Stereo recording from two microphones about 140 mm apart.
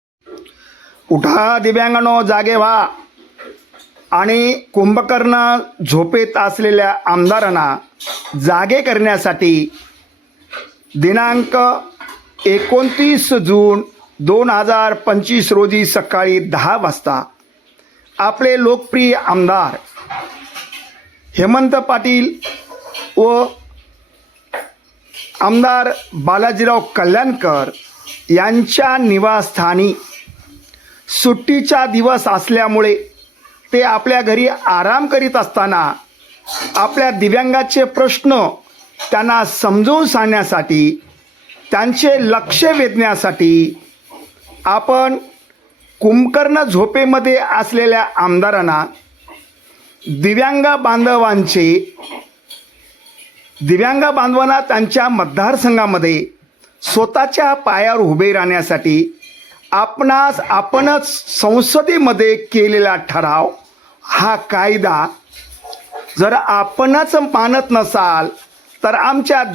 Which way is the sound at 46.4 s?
10° right (ahead or behind).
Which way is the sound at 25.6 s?
15° right (ahead or behind).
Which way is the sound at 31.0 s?
10° right (ahead or behind).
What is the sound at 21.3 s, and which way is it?
A man's voice, 15° right (ahead or behind).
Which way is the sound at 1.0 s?
15° right (ahead or behind).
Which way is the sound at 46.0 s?
Centre (ahead or behind).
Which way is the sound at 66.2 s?
15° right (ahead or behind).